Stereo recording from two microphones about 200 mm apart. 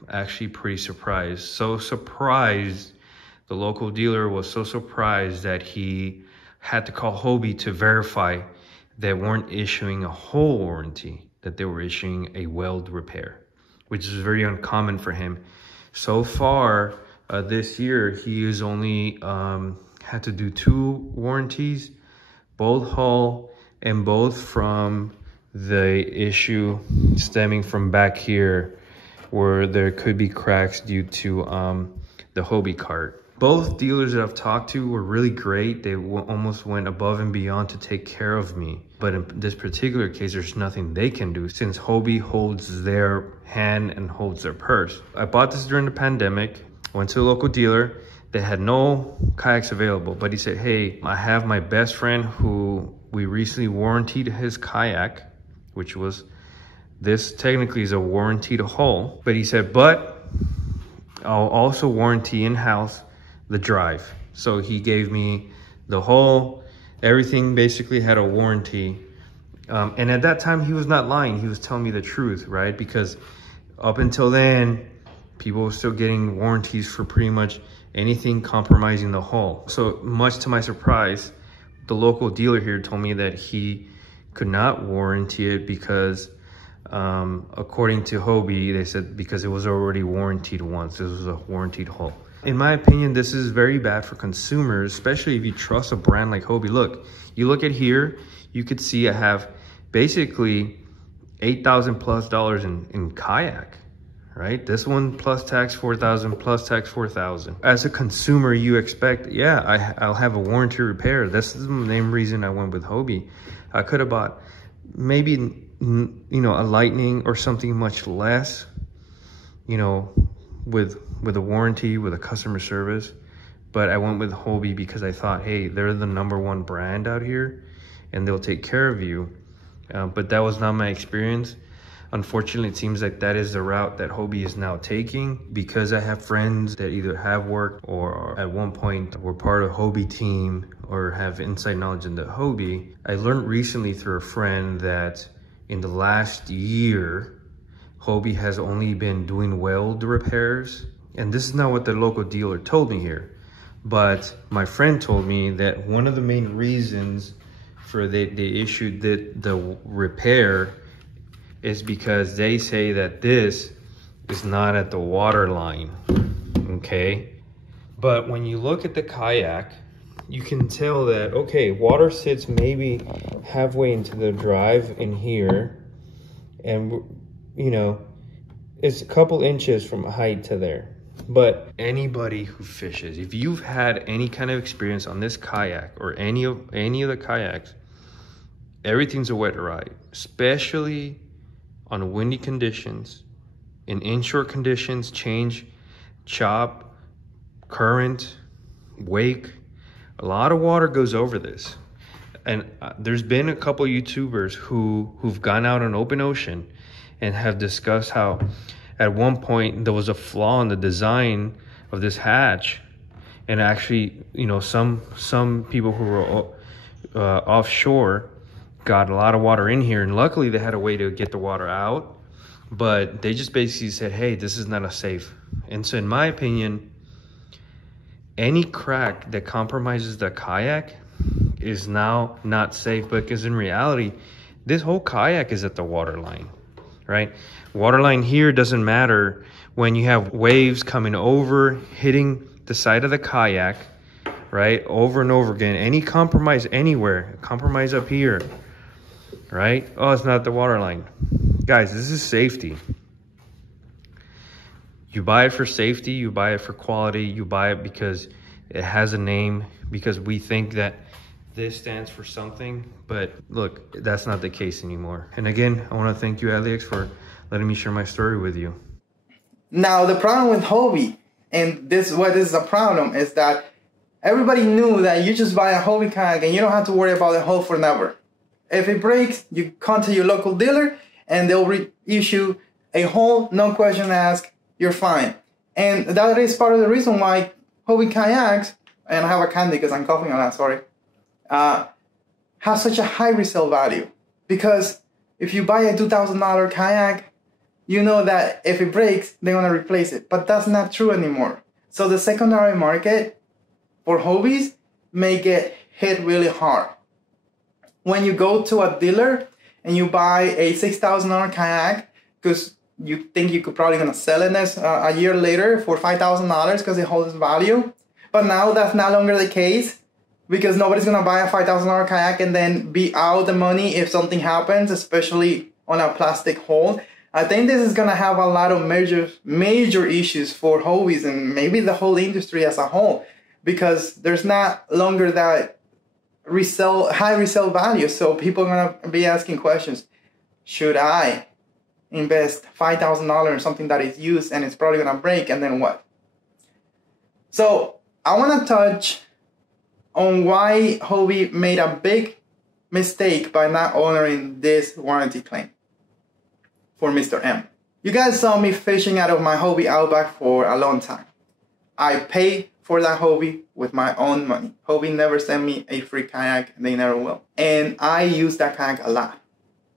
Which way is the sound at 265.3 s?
15° right (ahead or behind).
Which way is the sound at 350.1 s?
5° right (ahead or behind).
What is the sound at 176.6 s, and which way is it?
Speech, 15° right (ahead or behind).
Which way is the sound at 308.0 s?
5° right (ahead or behind).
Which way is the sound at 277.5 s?
Centre (ahead or behind).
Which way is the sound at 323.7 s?
Centre (ahead or behind).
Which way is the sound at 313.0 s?
5° right (ahead or behind).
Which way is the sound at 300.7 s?
5° right (ahead or behind).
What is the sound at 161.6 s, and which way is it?
Speech, 10° right (ahead or behind).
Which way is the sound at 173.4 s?
10° right (ahead or behind).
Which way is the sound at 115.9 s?
15° right (ahead or behind).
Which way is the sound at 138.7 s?
10° right (ahead or behind).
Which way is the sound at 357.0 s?
5° right (ahead or behind).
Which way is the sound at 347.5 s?
10° right (ahead or behind).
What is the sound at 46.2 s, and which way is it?
Speech, 10° right (ahead or behind).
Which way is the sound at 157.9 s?
25° right (ahead or behind).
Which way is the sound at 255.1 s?
10° right (ahead or behind).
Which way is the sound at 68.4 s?
20° right (ahead or behind).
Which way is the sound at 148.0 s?
15° right (ahead or behind).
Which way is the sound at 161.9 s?
10° right (ahead or behind).